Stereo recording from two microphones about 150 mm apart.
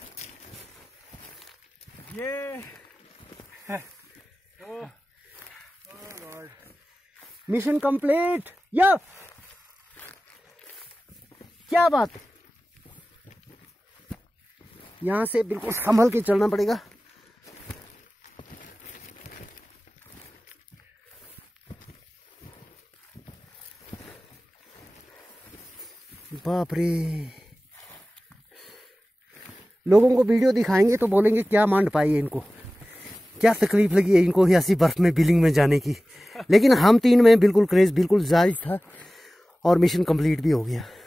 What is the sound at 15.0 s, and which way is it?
Speech, 10° right (ahead or behind).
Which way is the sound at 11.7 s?
Centre (ahead or behind).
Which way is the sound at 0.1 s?
45° left (ahead or behind).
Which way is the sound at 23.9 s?
15° left (ahead or behind).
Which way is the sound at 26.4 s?
Centre (ahead or behind).